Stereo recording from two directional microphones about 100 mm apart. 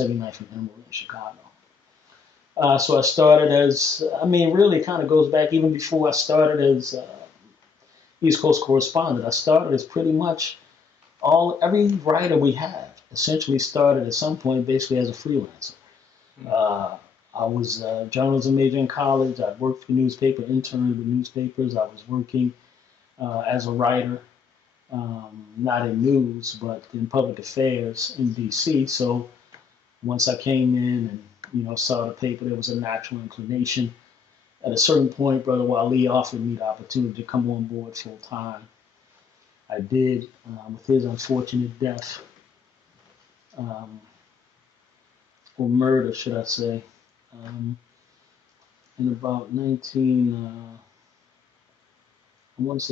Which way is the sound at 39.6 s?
35° right (ahead or behind).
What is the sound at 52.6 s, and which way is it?
Speech, 30° right (ahead or behind).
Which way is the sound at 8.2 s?
35° right (ahead or behind).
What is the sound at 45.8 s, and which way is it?
Speech, 35° right (ahead or behind).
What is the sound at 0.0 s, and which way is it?
Speech, 35° right (ahead or behind).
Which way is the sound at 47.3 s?
35° right (ahead or behind).